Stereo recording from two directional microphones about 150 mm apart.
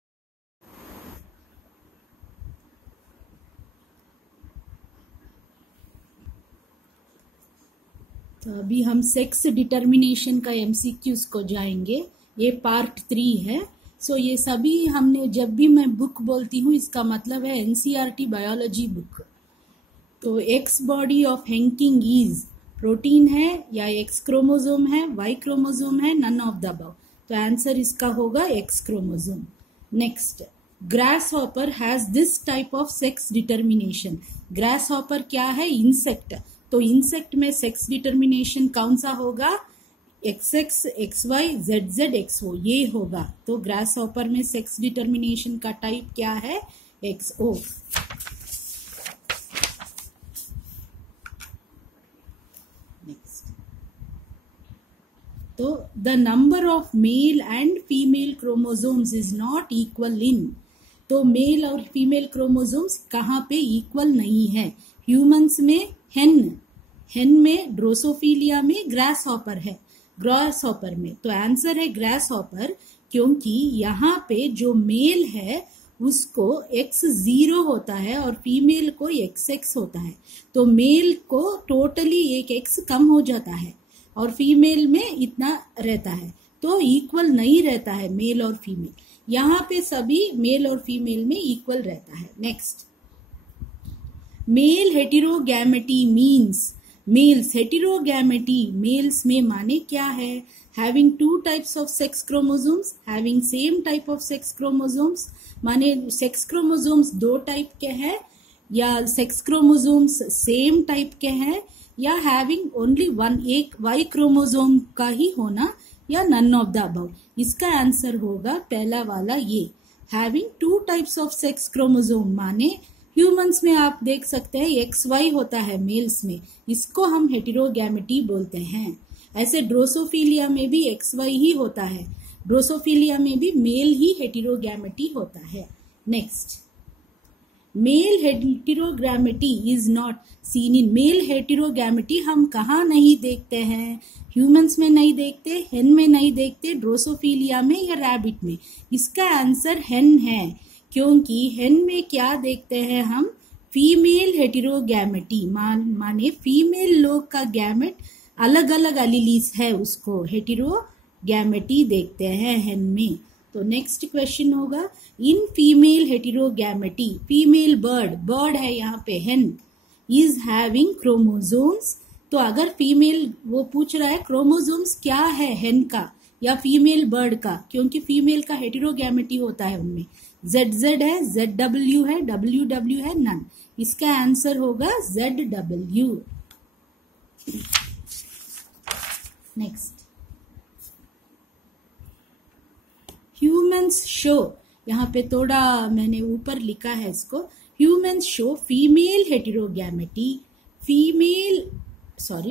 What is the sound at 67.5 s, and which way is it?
A woman's voice, 50° right (ahead or behind).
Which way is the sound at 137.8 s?
45° right (ahead or behind).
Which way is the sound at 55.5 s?
50° right (ahead or behind).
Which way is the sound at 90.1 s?
45° right (ahead or behind).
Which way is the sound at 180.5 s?
50° right (ahead or behind).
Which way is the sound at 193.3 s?
45° right (ahead or behind).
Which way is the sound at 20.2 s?
45° right (ahead or behind).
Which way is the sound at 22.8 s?
45° right (ahead or behind).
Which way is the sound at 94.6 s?
45° right (ahead or behind).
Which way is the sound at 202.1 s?
50° right (ahead or behind).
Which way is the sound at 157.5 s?
50° right (ahead or behind).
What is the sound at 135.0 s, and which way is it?
A woman's voice, 40° right (ahead or behind).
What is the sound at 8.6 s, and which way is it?
A woman's voice, 45° right (ahead or behind).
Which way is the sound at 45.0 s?
40° right (ahead or behind).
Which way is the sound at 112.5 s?
45° right (ahead or behind).